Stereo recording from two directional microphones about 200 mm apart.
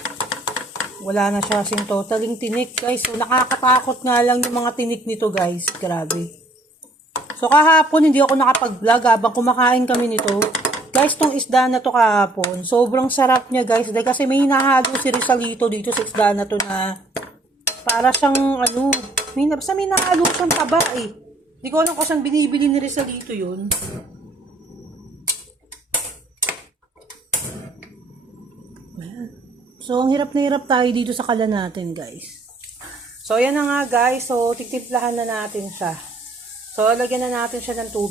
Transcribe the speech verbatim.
Wala na siya kasing totaling tinik, guys. So, nakakatakot nga lang yung mga tinik nito, guys. Grabe. So, kahapon, hindi ako nakapag-vlog habang kumakain kami nito. Guys, tong isda na to kahapon, sobrang sarap niya, guys. Dahil kasi may hinahalo si Rizalito dito sa isda na to na para siyang, ano, may, basta may nahalo siyang taba, eh. Hindi ko alam kung saan binibili ni Rizalito yun. So, ang hirap na hirap tayo dito sa kala natin, guys. So, ayan na nga, guys. So, titimplahan na natin siya. So, lagyan na natin siya ng tubig.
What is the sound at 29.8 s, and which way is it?
A woman's voice, 25° right (ahead or behind).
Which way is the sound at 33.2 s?
5° right (ahead or behind).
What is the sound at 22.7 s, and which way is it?
A woman's voice, 35° right (ahead or behind).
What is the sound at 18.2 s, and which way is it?
Speech, 10° left (ahead or behind).